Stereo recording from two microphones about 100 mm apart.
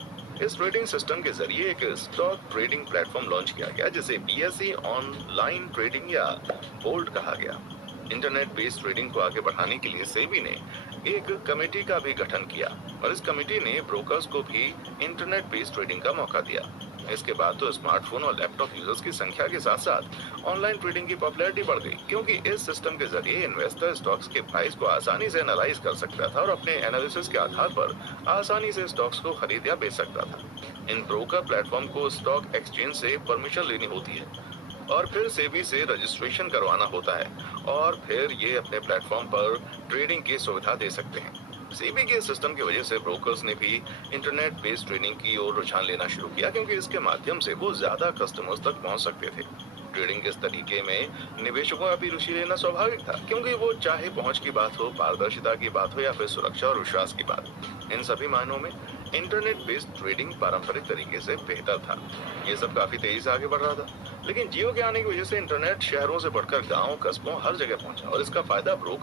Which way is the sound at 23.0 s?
50° right (ahead or behind).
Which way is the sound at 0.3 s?
50° right (ahead or behind).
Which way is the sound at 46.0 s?
55° right (ahead or behind).